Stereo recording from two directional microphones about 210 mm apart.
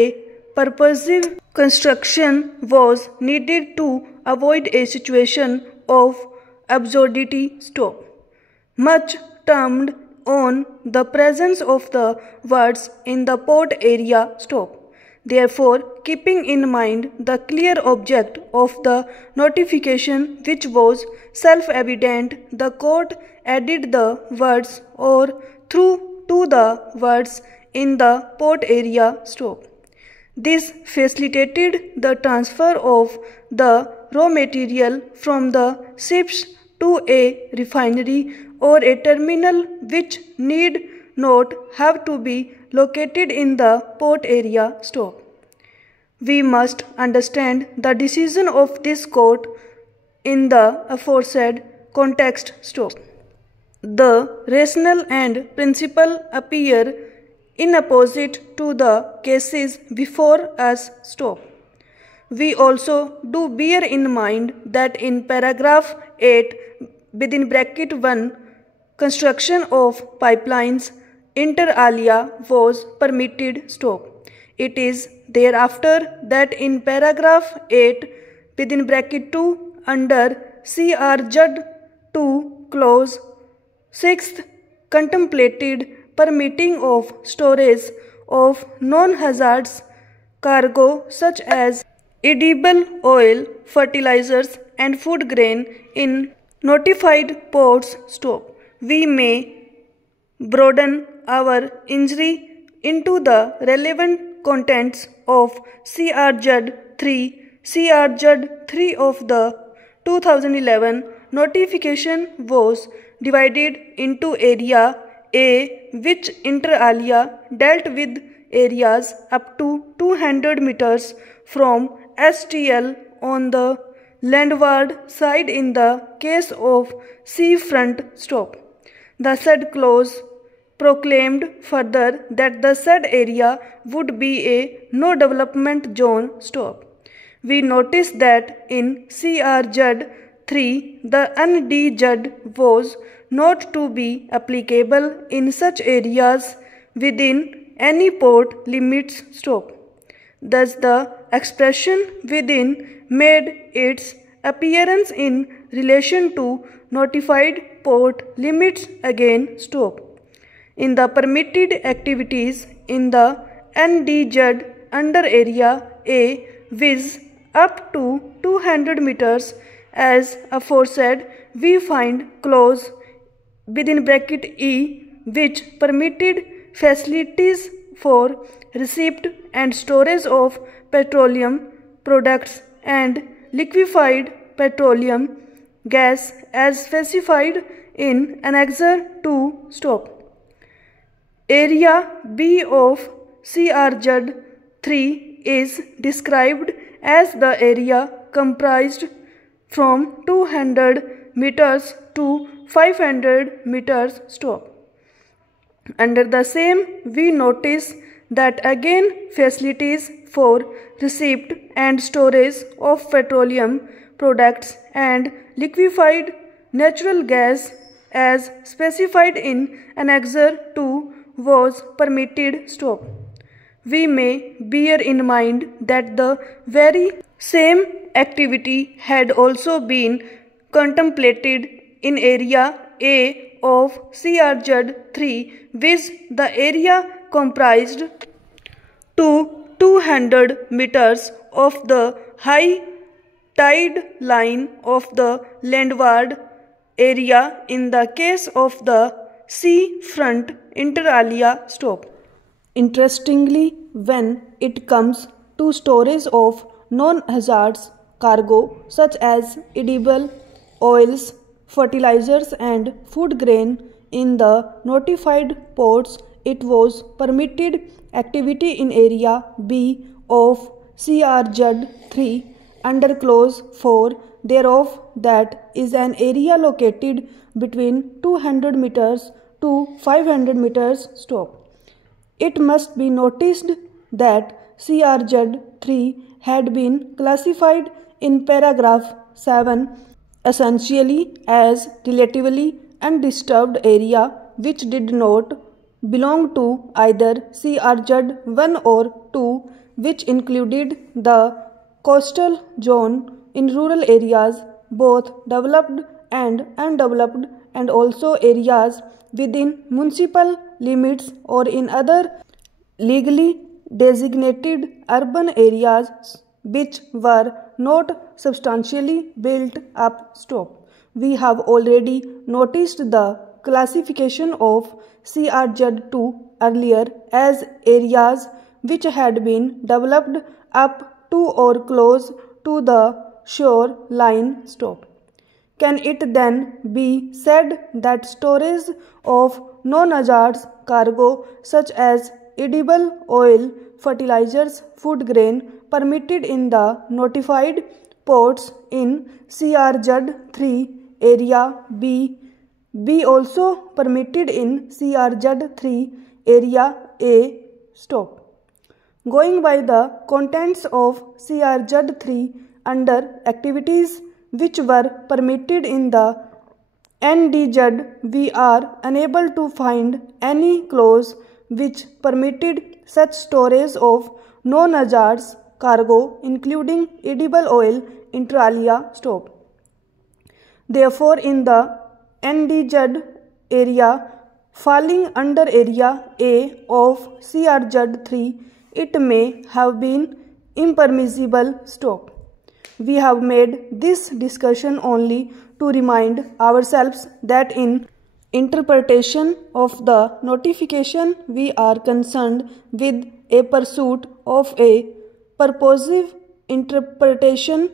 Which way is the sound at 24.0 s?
5° left (ahead or behind).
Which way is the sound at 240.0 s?
5° left (ahead or behind).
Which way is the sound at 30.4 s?
5° left (ahead or behind).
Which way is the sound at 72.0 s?
5° left (ahead or behind).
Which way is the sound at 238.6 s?
5° left (ahead or behind).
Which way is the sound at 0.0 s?
5° left (ahead or behind).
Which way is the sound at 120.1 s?
10° left (ahead or behind).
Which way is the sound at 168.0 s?
5° left (ahead or behind).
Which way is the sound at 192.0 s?
5° left (ahead or behind).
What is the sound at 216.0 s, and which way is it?
A woman's voice, 5° left (ahead or behind).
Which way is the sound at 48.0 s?
5° left (ahead or behind).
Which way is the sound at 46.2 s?
5° left (ahead or behind).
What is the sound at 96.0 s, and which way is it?
A woman's voice, 10° left (ahead or behind).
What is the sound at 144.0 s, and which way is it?
A woman's voice, 5° left (ahead or behind).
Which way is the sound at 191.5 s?
5° left (ahead or behind).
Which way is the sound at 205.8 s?
5° left (ahead or behind).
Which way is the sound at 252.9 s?
30° right (ahead or behind).